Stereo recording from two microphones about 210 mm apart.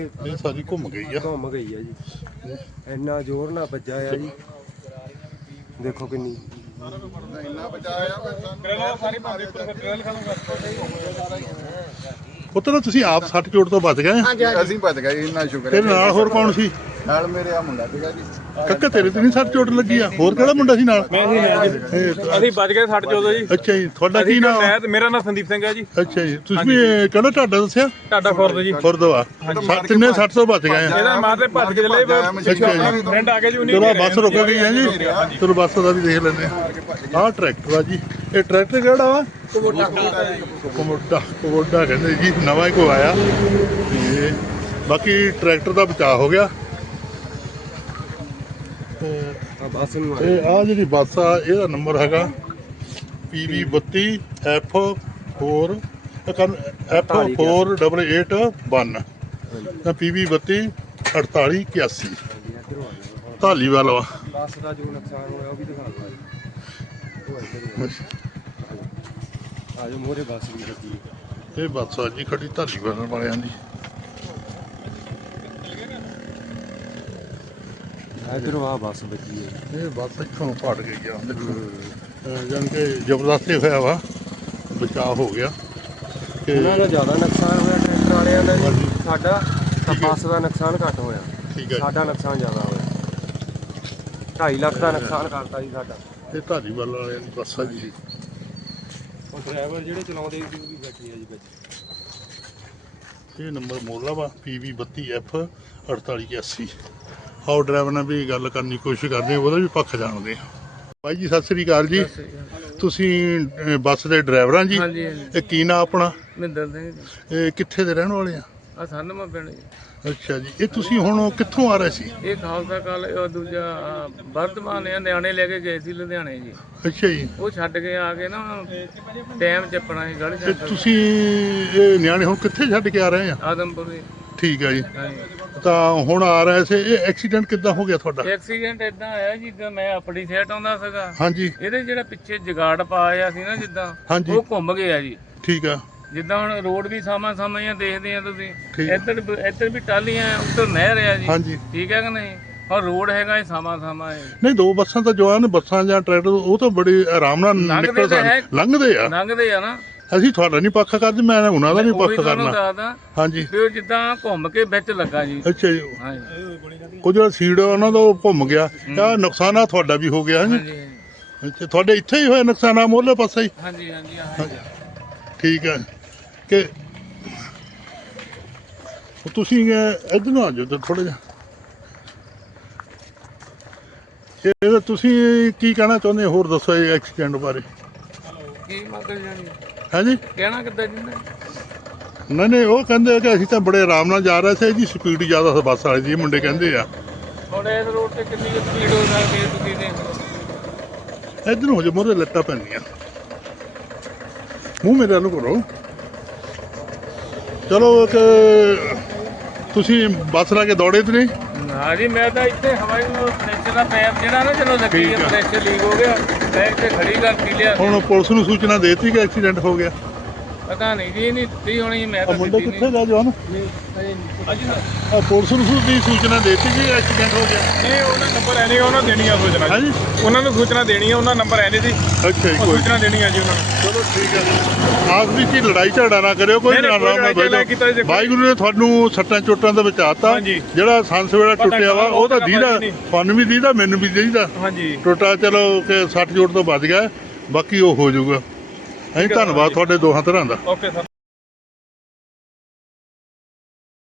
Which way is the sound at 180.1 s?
25° right (ahead or behind).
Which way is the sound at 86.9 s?
20° left (ahead or behind).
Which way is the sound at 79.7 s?
15° right (ahead or behind).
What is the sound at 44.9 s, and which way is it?
Speech, 5° right (ahead or behind).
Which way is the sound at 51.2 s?
Centre (ahead or behind).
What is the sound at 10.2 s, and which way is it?
Speech, 50° left (ahead or behind).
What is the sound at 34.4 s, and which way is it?
Speech, 10° right (ahead or behind).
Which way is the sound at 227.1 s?
35° left (ahead or behind).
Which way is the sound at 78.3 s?
20° left (ahead or behind).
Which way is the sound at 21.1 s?
35° right (ahead or behind).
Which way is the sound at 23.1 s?
Centre (ahead or behind).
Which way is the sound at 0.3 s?
Centre (ahead or behind).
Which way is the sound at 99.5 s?
25° right (ahead or behind).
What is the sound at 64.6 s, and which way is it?
Speech, 55° left (ahead or behind).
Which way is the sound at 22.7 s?
10° right (ahead or behind).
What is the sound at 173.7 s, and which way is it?
A man's voice, 50° left (ahead or behind).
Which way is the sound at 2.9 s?
30° left (ahead or behind).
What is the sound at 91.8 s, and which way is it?
Speech, 25° left (ahead or behind).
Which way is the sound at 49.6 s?
55° right (ahead or behind).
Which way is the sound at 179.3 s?
5° right (ahead or behind).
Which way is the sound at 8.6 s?
30° left (ahead or behind).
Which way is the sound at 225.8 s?
30° left (ahead or behind).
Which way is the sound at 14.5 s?
Centre (ahead or behind).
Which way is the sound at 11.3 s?
25° left (ahead or behind).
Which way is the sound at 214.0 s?
Centre (ahead or behind).